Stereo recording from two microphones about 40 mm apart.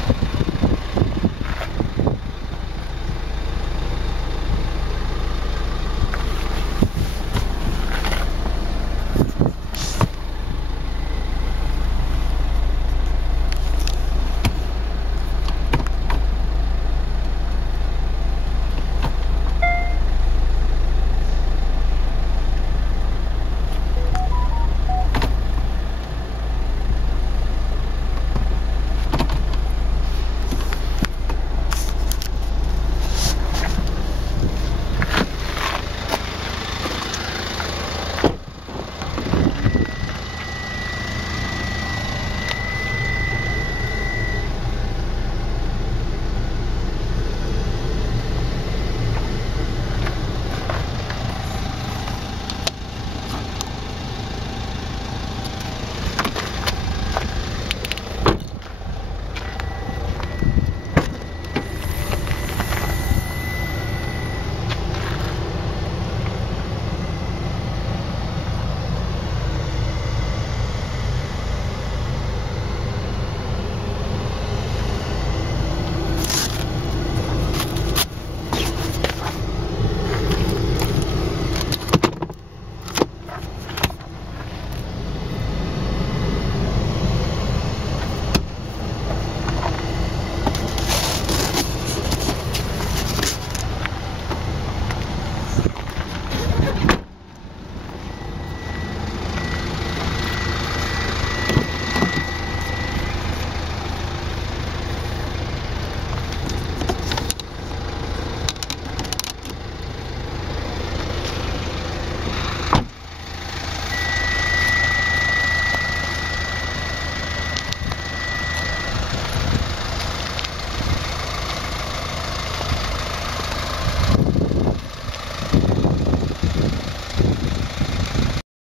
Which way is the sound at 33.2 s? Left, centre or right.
Right.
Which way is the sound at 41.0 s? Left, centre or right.
Centre.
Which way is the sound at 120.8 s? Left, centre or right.
Centre.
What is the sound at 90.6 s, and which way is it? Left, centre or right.
Music, centre.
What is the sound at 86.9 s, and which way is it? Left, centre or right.
Vehicle, left.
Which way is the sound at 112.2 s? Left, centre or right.
Left.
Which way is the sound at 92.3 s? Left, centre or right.
Centre.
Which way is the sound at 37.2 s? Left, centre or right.
Right.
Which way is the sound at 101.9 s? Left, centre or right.
Centre.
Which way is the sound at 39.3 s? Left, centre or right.
Right.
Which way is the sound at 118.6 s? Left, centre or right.
Left.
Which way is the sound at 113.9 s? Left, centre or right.
Left.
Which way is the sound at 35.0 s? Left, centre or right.
Centre.